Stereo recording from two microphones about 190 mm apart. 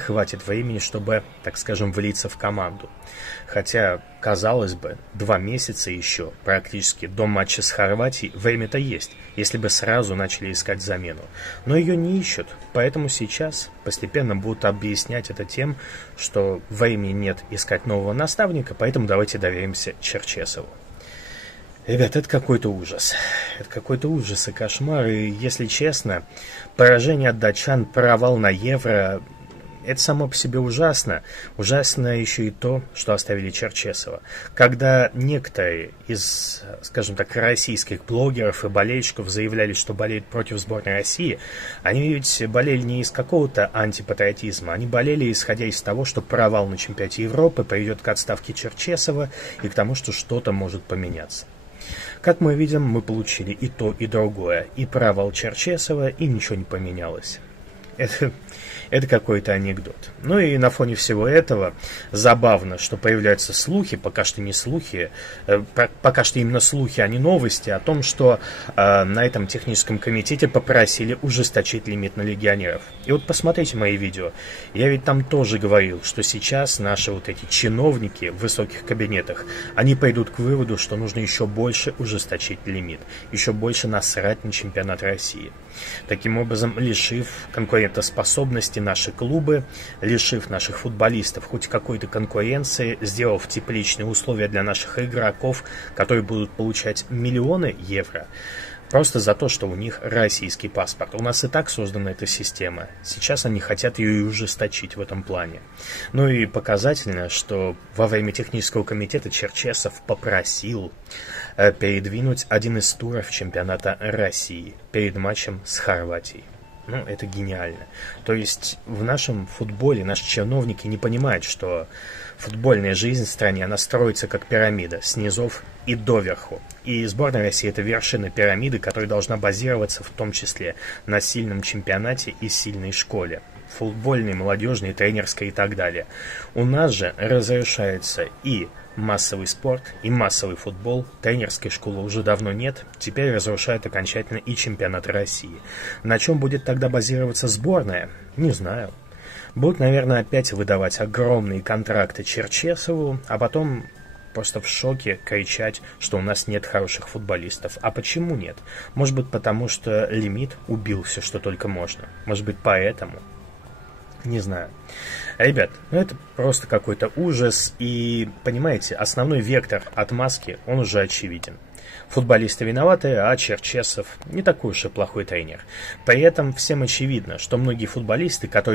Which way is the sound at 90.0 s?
15° left (ahead or behind).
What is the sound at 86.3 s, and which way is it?
Speech, 15° left (ahead or behind).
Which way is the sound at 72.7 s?
15° left (ahead or behind).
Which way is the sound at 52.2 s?
15° left (ahead or behind).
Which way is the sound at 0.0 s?
15° left (ahead or behind).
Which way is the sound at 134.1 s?
15° left (ahead or behind).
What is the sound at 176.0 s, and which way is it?
Speech, 15° left (ahead or behind).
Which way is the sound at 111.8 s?
15° left (ahead or behind).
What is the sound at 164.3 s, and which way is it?
Speech, 15° left (ahead or behind).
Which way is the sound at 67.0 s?
15° left (ahead or behind).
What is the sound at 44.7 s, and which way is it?
Speech, 15° left (ahead or behind).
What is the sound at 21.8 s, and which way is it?
Speech, 15° left (ahead or behind).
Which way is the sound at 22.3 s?
15° left (ahead or behind).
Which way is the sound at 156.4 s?
10° left (ahead or behind).